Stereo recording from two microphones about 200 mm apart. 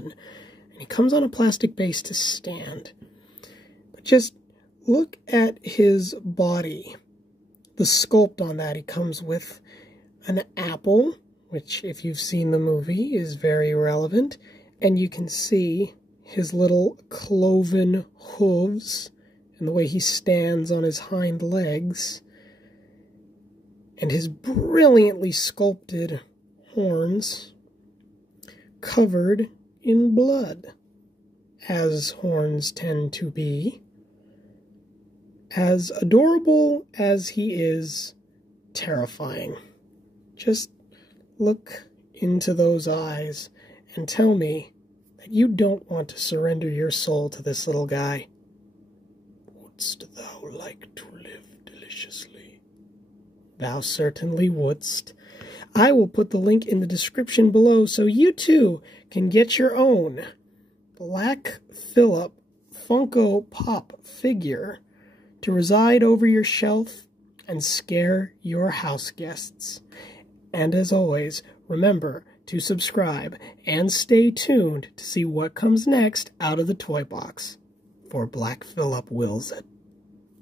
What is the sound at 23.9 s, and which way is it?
A woman's voice, 20° left (ahead or behind).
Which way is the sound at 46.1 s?
65° left (ahead or behind).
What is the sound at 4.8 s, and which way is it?
Speech, 15° left (ahead or behind).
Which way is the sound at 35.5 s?
20° left (ahead or behind).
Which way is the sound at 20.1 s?
20° left (ahead or behind).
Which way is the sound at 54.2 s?
20° left (ahead or behind).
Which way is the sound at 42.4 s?
20° left (ahead or behind).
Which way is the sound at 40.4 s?
20° left (ahead or behind).